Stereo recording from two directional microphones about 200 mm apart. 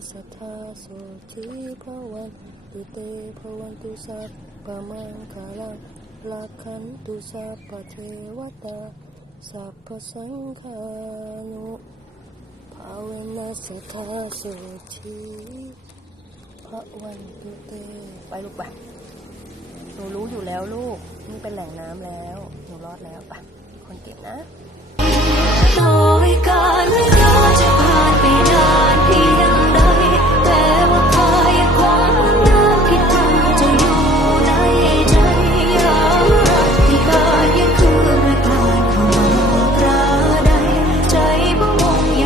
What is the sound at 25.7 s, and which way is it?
Music, centre (ahead or behind).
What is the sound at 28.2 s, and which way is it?
Music, centre (ahead or behind).